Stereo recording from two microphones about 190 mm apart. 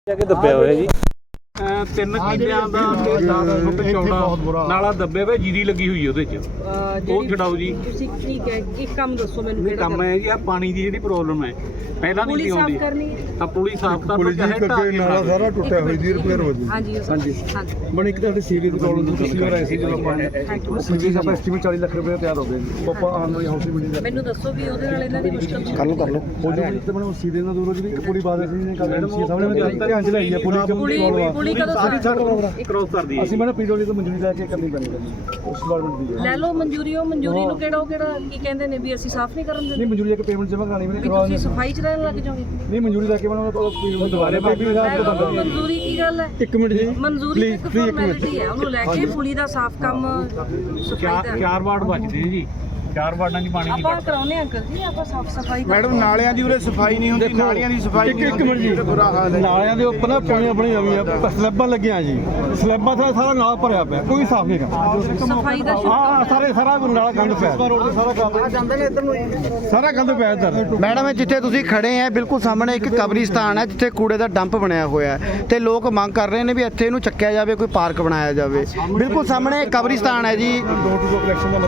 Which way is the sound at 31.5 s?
20° left (ahead or behind).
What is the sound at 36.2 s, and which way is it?
Speech, 5° right (ahead or behind).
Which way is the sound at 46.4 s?
60° right (ahead or behind).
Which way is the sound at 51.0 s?
25° left (ahead or behind).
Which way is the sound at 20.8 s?
20° right (ahead or behind).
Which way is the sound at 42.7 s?
25° right (ahead or behind).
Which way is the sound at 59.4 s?
35° right (ahead or behind).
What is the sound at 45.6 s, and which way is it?
Speech, 5° right (ahead or behind).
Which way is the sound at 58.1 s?
55° right (ahead or behind).